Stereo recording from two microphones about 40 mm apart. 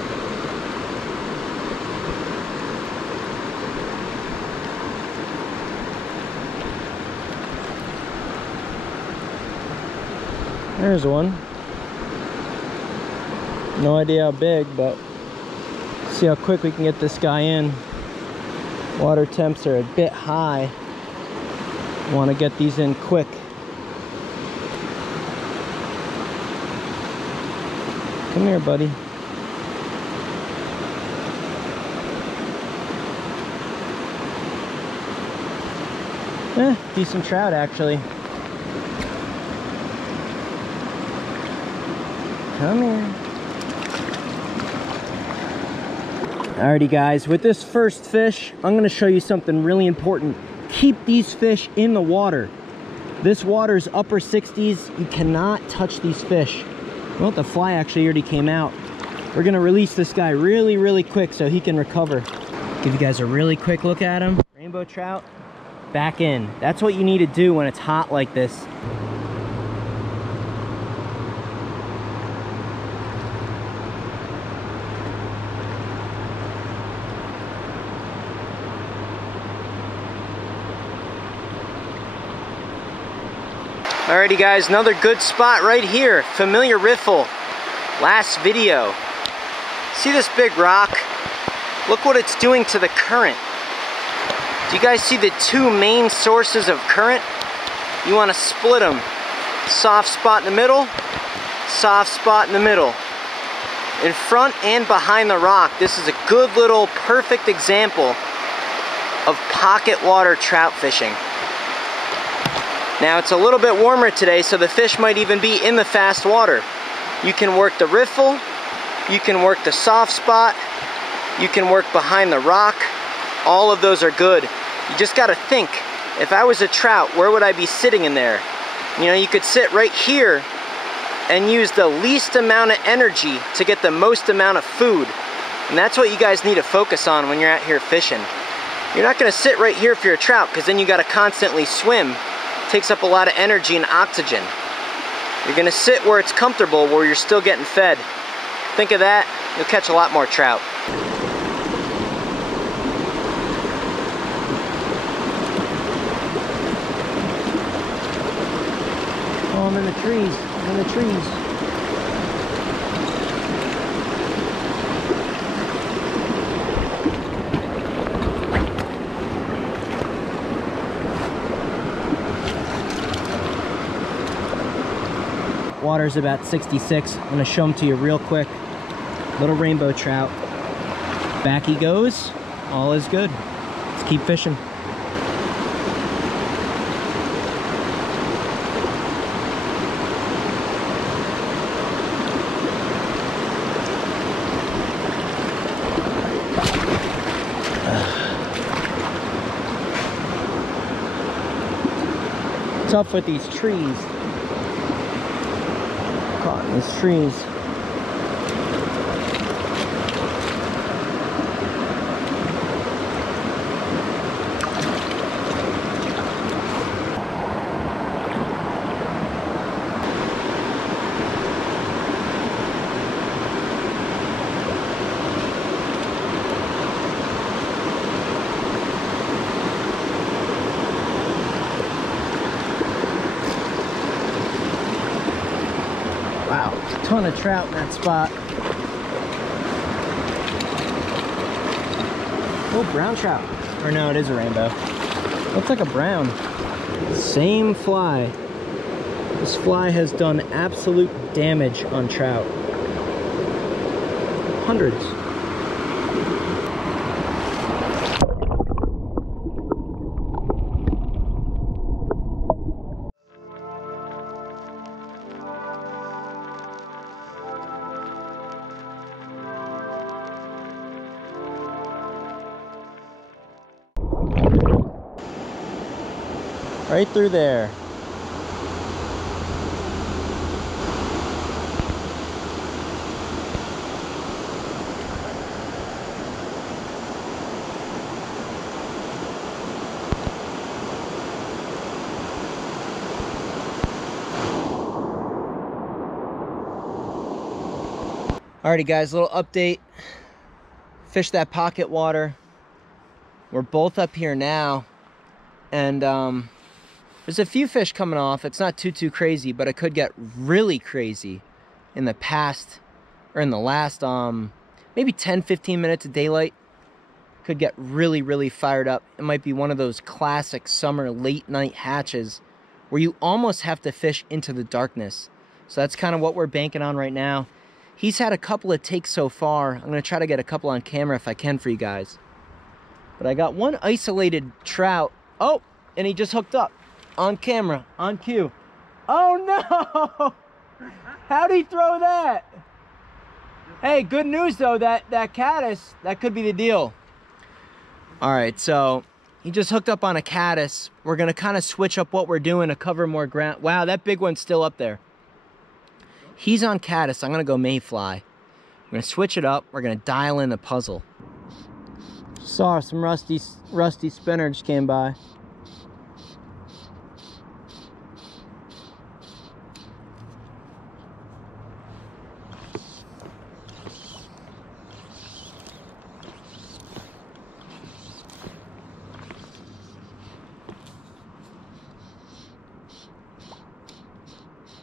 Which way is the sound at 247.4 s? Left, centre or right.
Right.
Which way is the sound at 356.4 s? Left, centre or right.
Centre.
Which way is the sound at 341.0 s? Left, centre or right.
Centre.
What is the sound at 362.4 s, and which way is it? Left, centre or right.
Speech, left.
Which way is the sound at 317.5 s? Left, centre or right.
Right.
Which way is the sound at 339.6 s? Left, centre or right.
Centre.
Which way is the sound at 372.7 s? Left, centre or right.
Right.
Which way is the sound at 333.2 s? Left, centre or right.
Centre.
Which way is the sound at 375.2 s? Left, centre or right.
Right.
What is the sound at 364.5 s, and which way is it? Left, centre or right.
Speech, centre.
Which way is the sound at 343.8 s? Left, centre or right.
Centre.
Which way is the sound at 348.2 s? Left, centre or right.
Centre.